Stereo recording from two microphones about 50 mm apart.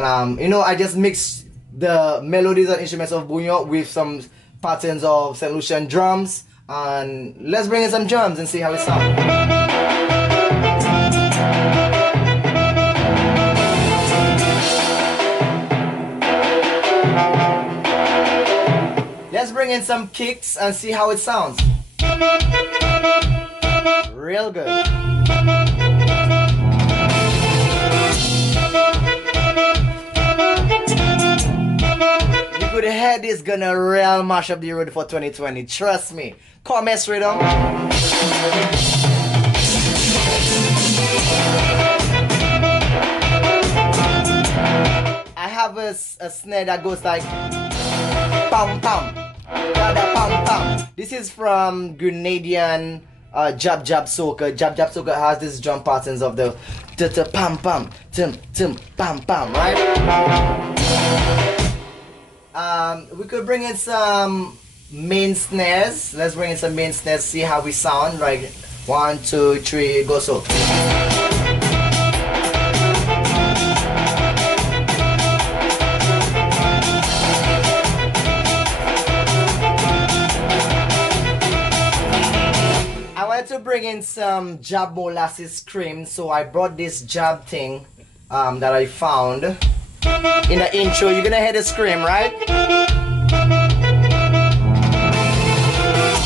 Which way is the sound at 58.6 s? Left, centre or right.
Centre.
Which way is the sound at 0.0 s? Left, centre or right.
Centre.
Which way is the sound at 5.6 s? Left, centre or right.
Centre.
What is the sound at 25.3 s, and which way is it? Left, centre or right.
Music, right.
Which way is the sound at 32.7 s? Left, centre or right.
Centre.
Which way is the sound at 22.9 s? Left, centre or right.
Right.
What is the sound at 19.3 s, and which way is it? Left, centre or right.
Speech, centre.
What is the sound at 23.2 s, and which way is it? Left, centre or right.
Music, centre.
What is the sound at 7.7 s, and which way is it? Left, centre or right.
A man's voice, centre.